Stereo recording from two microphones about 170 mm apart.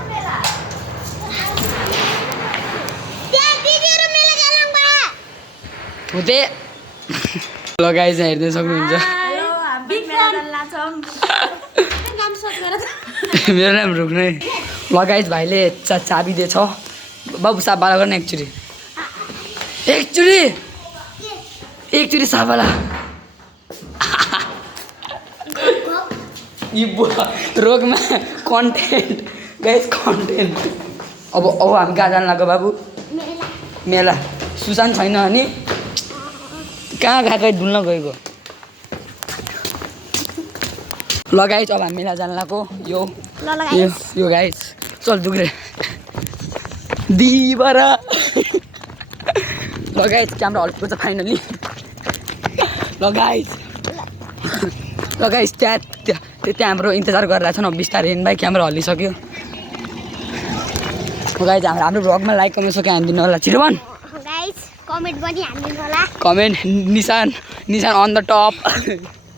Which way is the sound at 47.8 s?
30° right (ahead or behind).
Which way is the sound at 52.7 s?
40° right (ahead or behind).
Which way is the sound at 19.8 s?
5° right (ahead or behind).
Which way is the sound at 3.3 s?
60° right (ahead or behind).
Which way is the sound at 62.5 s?
45° right (ahead or behind).